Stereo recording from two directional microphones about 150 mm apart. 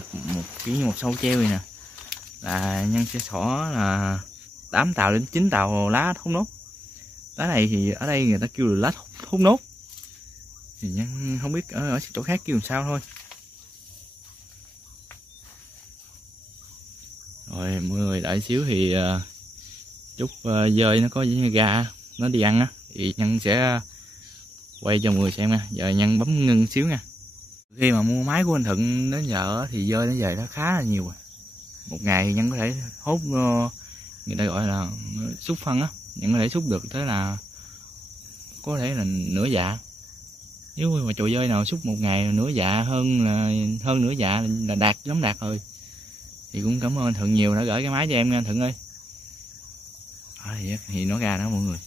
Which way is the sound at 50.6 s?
5° right (ahead or behind).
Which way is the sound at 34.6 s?
35° right (ahead or behind).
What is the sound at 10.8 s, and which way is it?
Speech, 15° right (ahead or behind).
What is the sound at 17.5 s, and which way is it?
Speech, 20° right (ahead or behind).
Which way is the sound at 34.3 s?
30° right (ahead or behind).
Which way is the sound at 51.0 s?
5° left (ahead or behind).